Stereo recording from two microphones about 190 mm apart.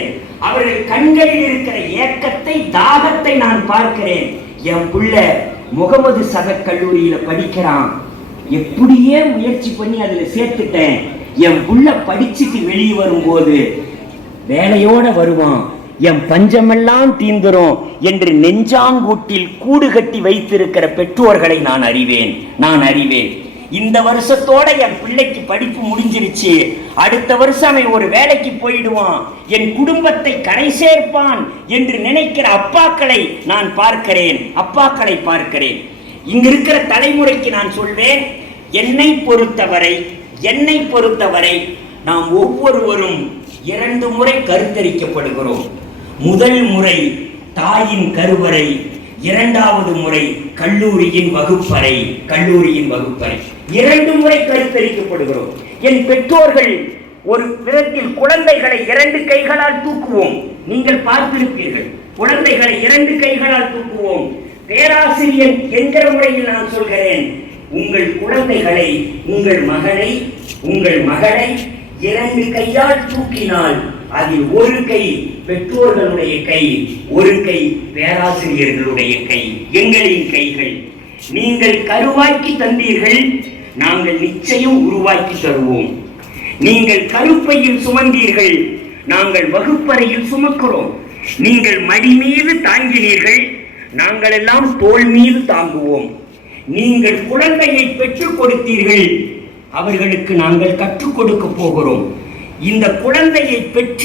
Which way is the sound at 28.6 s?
40° right (ahead or behind).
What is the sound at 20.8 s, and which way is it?
A man's voice, 5° right (ahead or behind).